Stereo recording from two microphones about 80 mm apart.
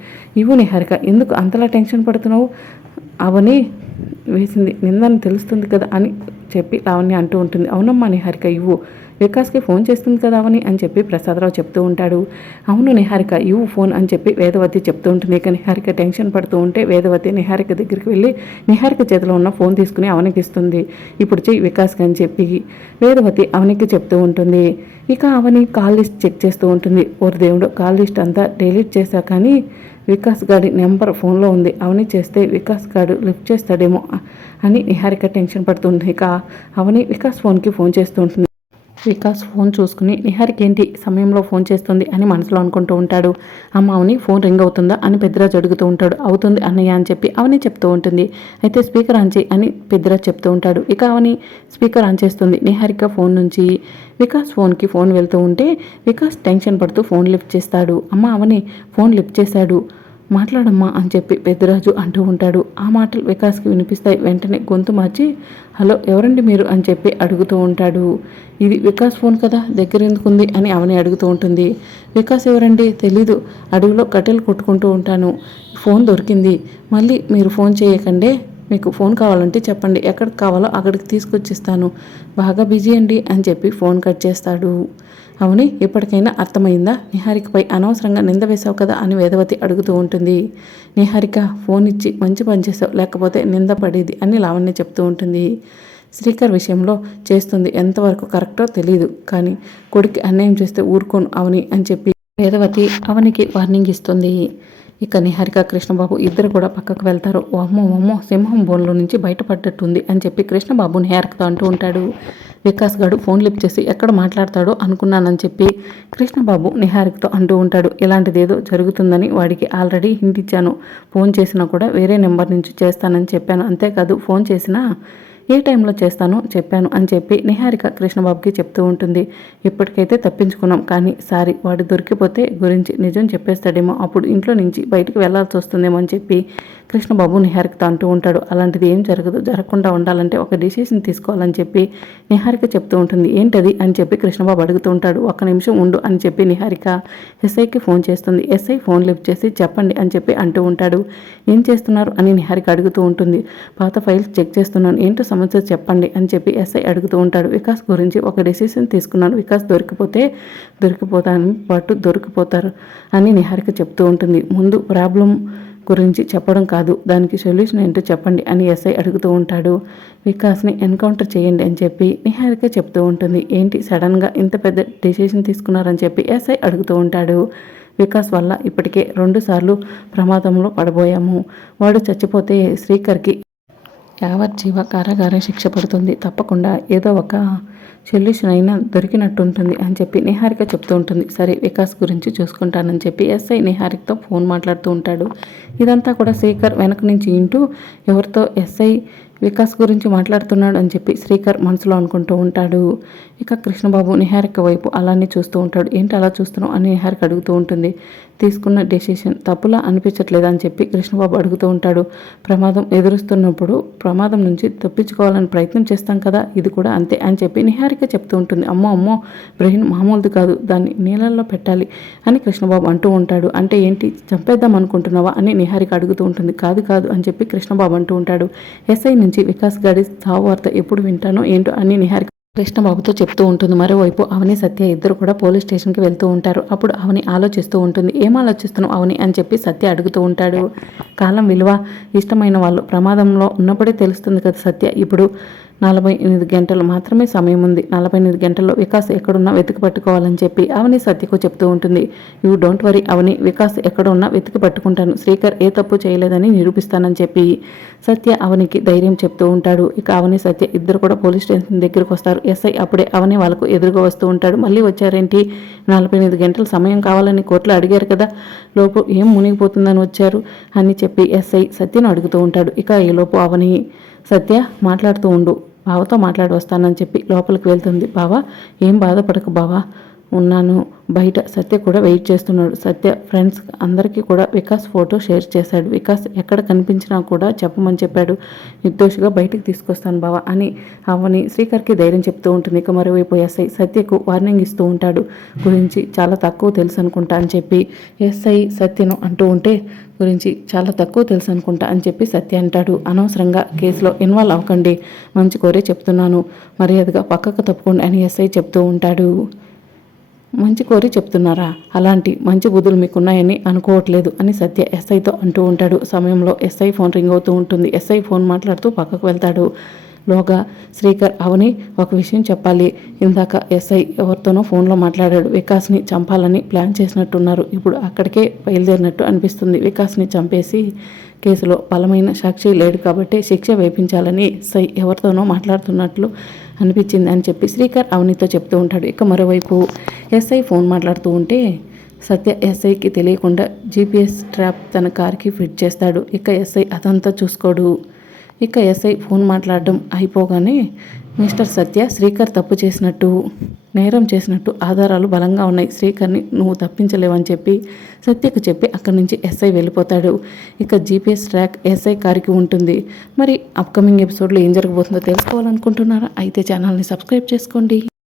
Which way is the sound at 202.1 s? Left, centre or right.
Left.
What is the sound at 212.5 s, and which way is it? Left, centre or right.
A woman's voice, left.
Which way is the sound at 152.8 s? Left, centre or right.
Left.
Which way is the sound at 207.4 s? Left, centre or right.
Left.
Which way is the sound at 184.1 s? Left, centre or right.
Left.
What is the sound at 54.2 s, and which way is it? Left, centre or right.
Speech, left.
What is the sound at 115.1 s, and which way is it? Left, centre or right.
A woman's voice, left.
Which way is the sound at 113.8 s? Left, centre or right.
Left.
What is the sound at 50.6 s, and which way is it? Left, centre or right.
Speech, left.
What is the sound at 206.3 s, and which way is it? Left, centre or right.
Speech, left.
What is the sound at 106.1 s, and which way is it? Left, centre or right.
A woman's voice, left.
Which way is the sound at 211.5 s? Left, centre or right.
Left.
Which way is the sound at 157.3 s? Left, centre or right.
Left.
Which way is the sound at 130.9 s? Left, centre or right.
Left.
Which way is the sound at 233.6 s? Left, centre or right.
Left.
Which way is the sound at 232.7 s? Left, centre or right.
Left.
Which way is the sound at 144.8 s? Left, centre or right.
Left.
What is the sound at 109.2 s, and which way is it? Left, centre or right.
A woman's voice, left.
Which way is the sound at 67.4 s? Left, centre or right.
Left.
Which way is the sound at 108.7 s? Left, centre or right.
Left.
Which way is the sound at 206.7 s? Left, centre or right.
Left.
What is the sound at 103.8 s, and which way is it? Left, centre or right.
A woman's voice, left.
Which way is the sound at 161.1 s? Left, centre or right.
Left.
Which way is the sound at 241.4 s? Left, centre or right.
Left.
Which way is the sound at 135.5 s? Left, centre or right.
Left.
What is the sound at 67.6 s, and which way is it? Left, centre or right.
Speech, left.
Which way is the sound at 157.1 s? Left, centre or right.
Left.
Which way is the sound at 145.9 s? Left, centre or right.
Left.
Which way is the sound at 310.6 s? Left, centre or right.
Left.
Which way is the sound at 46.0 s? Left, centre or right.
Left.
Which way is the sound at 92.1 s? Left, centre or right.
Left.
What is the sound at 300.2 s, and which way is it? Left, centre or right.
A woman's voice, centre.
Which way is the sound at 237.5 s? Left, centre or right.
Left.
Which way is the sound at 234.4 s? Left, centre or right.
Left.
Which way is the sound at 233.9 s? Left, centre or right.
Left.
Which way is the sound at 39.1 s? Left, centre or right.
Left.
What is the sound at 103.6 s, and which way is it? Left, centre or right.
Speech, left.